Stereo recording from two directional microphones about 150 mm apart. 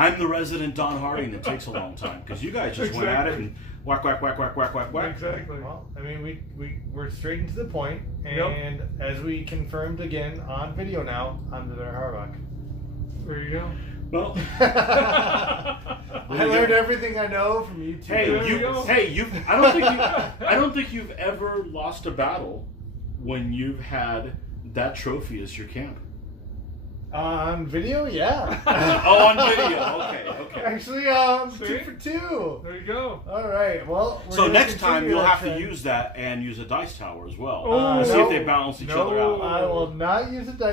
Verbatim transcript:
I'm the resident Don Harding that takes a long time because you guys just exactly. went at it and whack, whack, whack, whack, whack, whack, whack. Exactly. Well, I mean, we, we, we're straight into the point, and yep. as we confirmed again on video now, I'm the better Harbuck. There you go. Well, I learned everything I know from YouTube. Hey, you, you hey, you. I don't think you. I don't think you've ever lost a battle when you've had that trophy as your camp. Uh, on video, yeah. Oh, on video. Okay, okay. Actually, um, See? two for two. There you go. All right. Well, we're so next time you'll have trend. to use that and use a dice tower as well. Oh, uh, see no, if they balance each no, other out. I will not use a dice.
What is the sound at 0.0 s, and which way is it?
A man's voice, 60° left (ahead or behind).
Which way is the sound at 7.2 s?
35° right (ahead or behind).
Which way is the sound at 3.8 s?
50° left (ahead or behind).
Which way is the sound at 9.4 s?
35° right (ahead or behind).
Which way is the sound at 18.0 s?
50° left (ahead or behind).